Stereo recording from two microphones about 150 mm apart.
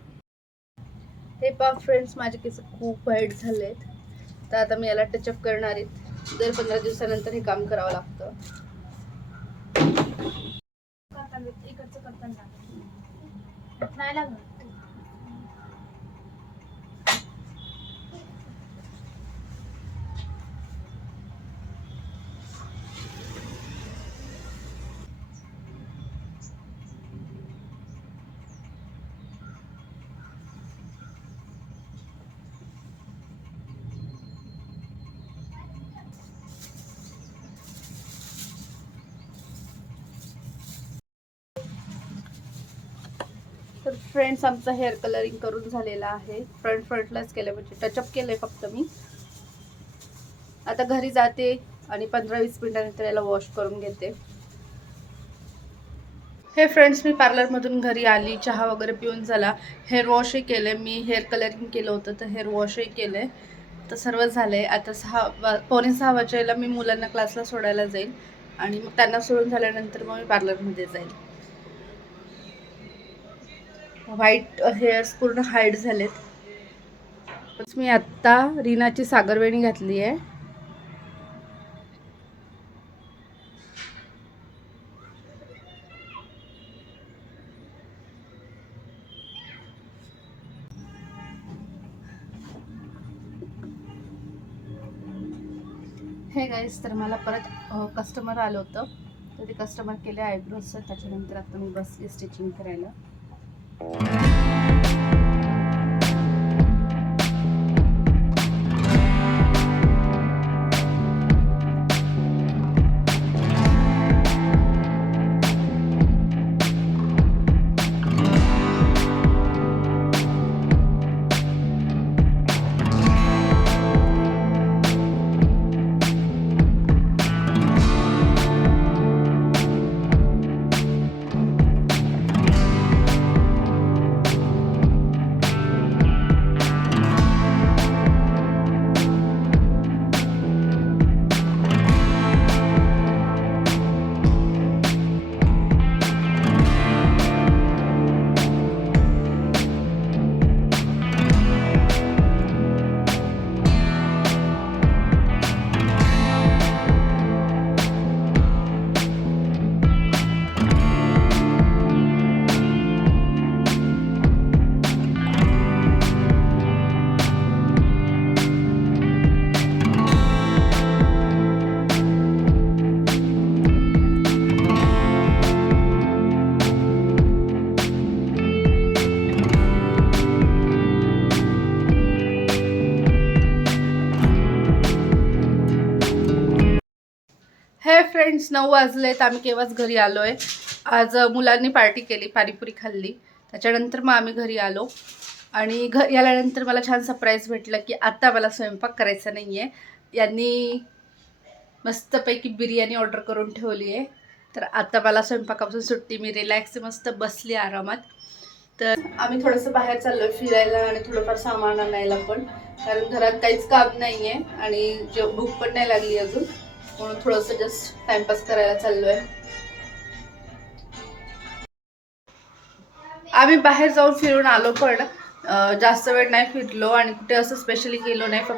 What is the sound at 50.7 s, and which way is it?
A woman's voice, centre (ahead or behind).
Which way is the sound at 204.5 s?
5° left (ahead or behind).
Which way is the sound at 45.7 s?
10° left (ahead or behind).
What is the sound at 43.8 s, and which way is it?
Speech, 5° left (ahead or behind).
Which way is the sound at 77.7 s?
Centre (ahead or behind).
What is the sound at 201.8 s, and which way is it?
A woman's voice, 30° right (ahead or behind).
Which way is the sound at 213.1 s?
5° left (ahead or behind).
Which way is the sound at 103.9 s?
Centre (ahead or behind).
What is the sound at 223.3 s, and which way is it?
Speech, 5° left (ahead or behind).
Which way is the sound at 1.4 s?
5° left (ahead or behind).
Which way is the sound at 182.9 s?
Centre (ahead or behind).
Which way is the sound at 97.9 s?
15° right (ahead or behind).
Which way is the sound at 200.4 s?
25° right (ahead or behind).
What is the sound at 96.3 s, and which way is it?
A woman's voice, 25° right (ahead or behind).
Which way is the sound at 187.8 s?
10° left (ahead or behind).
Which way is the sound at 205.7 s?
5° left (ahead or behind).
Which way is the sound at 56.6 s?
5° left (ahead or behind).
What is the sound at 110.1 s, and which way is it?
Music, centre (ahead or behind).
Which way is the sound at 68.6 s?
10° left (ahead or behind).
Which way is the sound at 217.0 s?
5° left (ahead or behind).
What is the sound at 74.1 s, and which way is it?
A woman's voice, 15° left (ahead or behind).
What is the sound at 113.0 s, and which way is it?
Music, centre (ahead or behind).